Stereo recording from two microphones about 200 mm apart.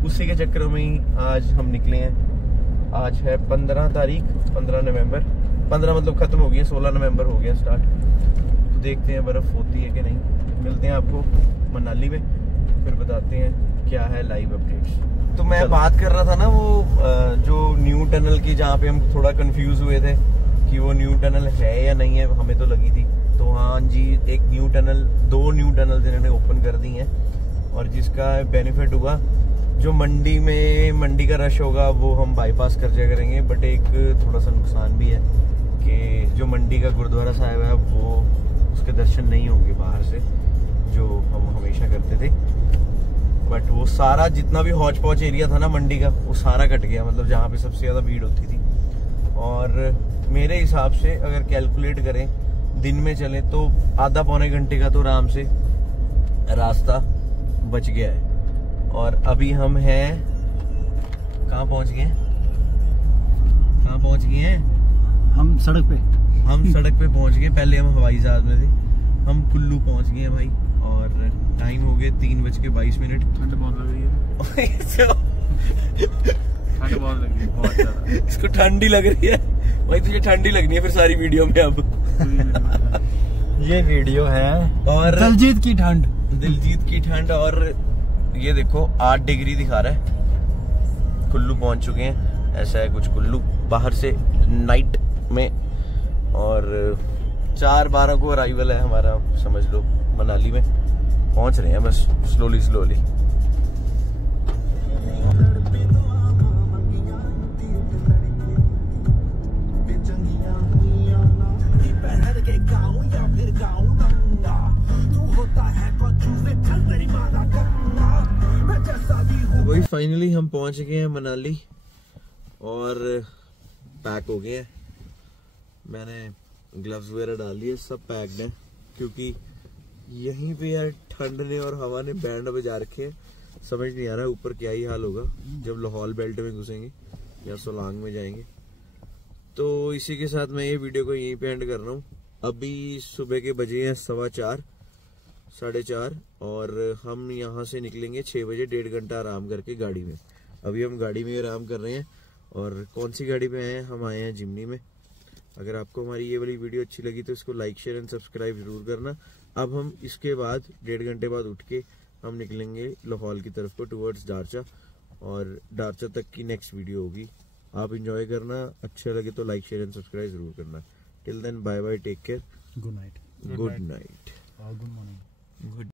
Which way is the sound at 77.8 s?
55° right (ahead or behind).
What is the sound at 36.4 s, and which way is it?
Speech, centre (ahead or behind).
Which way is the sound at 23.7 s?
15° left (ahead or behind).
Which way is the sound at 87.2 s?
35° left (ahead or behind).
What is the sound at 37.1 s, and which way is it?
Speech, 10° left (ahead or behind).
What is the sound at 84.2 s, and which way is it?
Speech, 15° right (ahead or behind).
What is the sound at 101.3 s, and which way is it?
Speech, 15° left (ahead or behind).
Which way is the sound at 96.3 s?
15° left (ahead or behind).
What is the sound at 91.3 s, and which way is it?
Speech, 5° right (ahead or behind).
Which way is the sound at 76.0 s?
35° right (ahead or behind).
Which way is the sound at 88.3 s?
5° right (ahead or behind).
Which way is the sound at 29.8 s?
10° left (ahead or behind).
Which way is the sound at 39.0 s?
10° left (ahead or behind).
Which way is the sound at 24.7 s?
10° left (ahead or behind).